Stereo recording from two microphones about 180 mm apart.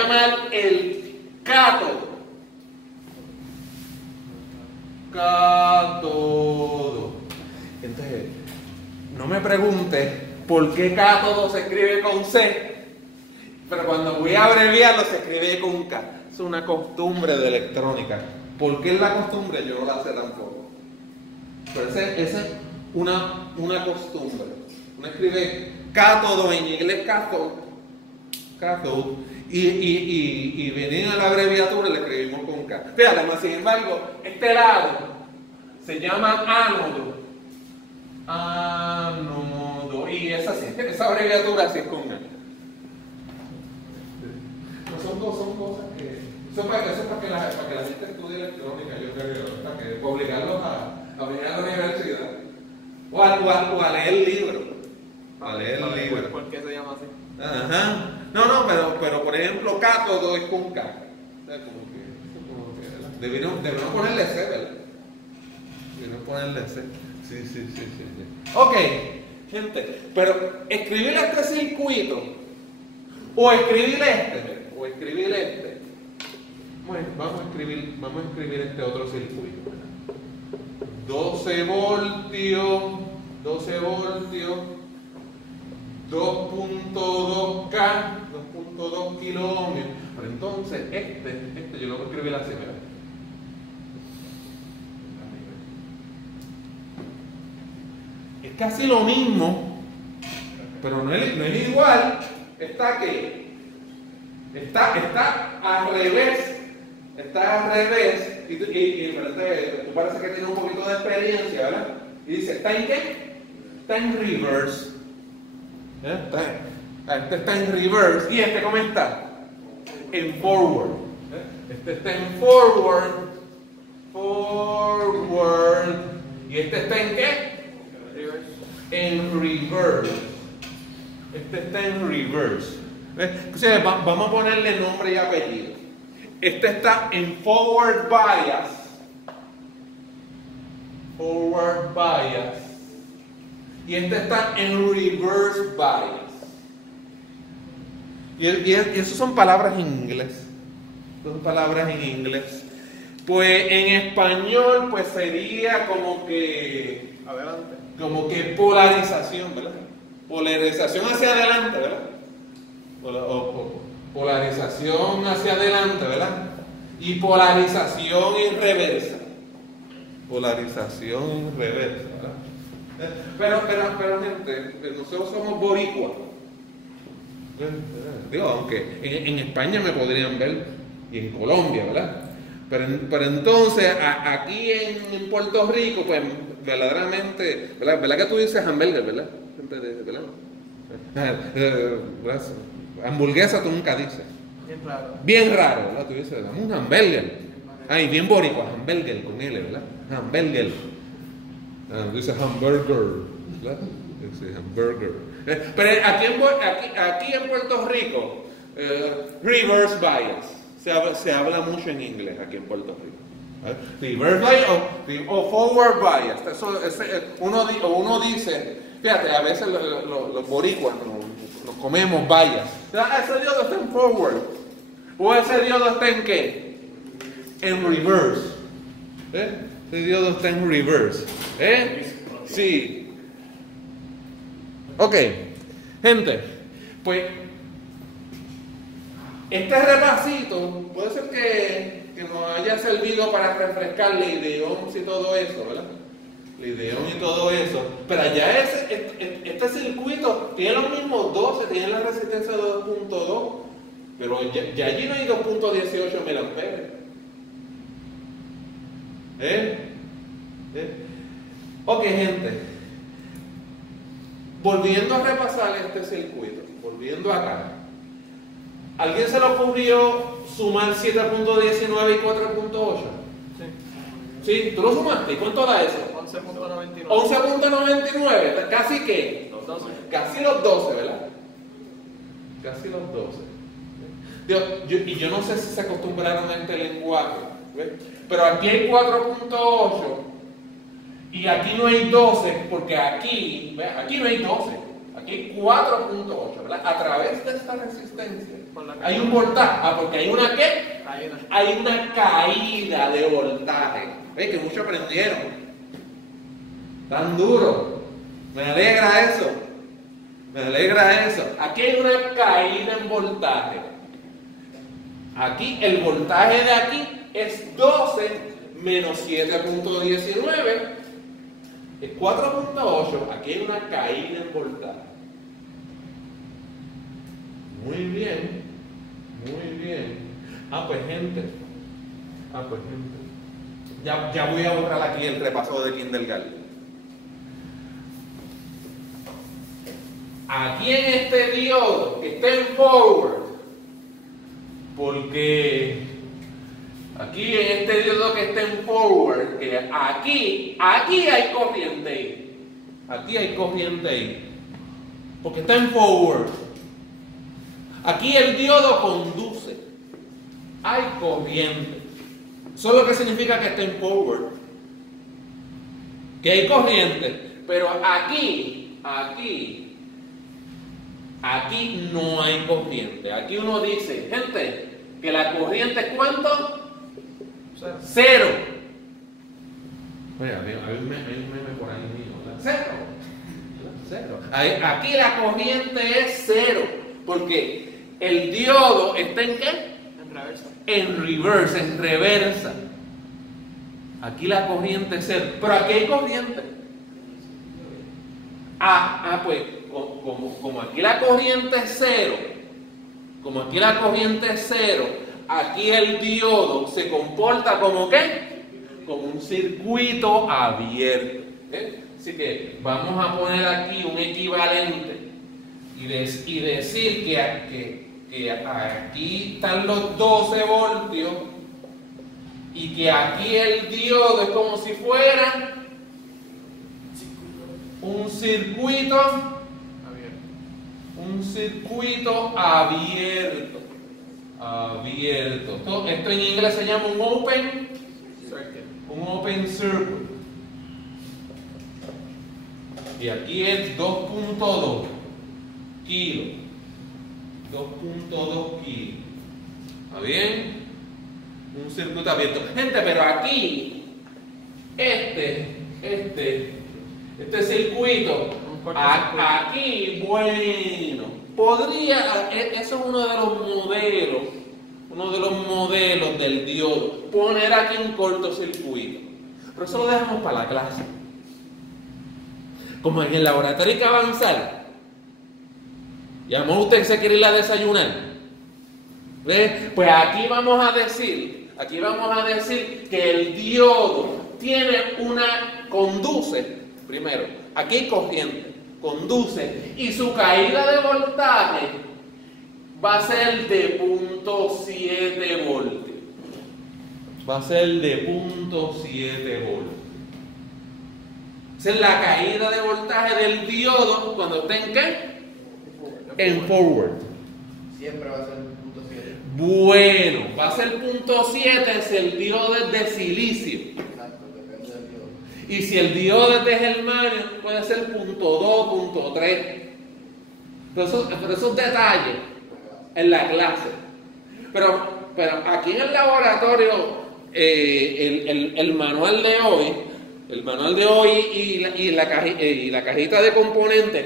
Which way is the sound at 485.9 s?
20° left (ahead or behind).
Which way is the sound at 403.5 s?
30° left (ahead or behind).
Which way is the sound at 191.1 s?
65° right (ahead or behind).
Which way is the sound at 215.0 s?
20° right (ahead or behind).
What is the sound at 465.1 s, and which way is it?
A man's voice, 30° left (ahead or behind).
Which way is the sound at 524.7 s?
65° right (ahead or behind).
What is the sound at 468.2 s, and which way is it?
A man's voice, 25° left (ahead or behind).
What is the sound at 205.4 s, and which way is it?
Speech, 65° right (ahead or behind).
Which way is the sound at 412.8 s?
15° right (ahead or behind).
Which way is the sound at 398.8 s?
15° right (ahead or behind).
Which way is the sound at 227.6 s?
15° right (ahead or behind).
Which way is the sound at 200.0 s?
65° right (ahead or behind).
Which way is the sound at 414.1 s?
15° right (ahead or behind).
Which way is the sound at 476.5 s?
30° left (ahead or behind).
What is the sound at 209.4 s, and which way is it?
A man's voice, 45° right (ahead or behind).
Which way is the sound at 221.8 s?
25° right (ahead or behind).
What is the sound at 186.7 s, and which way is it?
A man's voice, 70° right (ahead or behind).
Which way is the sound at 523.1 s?
70° right (ahead or behind).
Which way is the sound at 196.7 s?
60° right (ahead or behind).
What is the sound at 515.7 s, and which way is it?
A man's voice, 70° right (ahead or behind).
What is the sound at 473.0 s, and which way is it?
A man's voice, 30° left (ahead or behind).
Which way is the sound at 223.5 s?
15° right (ahead or behind).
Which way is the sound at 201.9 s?
60° right (ahead or behind).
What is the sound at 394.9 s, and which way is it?
A man's voice, 5° right (ahead or behind).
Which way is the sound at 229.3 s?
55° right (ahead or behind).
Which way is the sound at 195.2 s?
60° right (ahead or behind).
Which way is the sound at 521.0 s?
65° right (ahead or behind).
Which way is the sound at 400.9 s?
15° left (ahead or behind).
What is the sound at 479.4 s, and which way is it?
A man's voice, 25° left (ahead or behind).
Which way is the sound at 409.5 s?
10° right (ahead or behind).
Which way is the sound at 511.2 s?
45° right (ahead or behind).